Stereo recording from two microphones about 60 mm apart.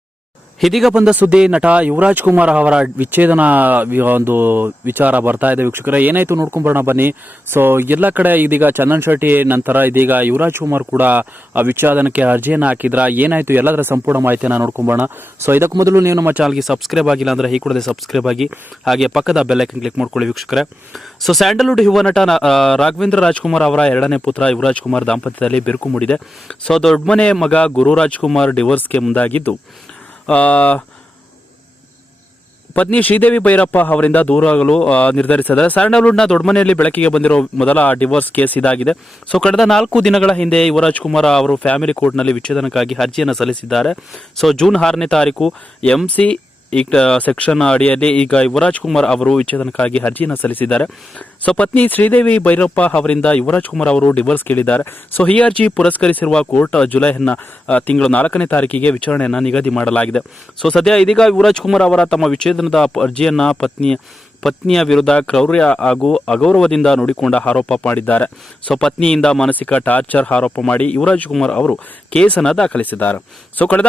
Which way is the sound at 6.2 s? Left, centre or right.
Right.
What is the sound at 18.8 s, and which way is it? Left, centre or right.
A man's voice, centre.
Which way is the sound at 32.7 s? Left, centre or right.
Left.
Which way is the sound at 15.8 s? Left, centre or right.
Right.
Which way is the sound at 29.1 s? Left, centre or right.
Left.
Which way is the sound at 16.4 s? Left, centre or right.
Centre.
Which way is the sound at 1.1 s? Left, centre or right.
Right.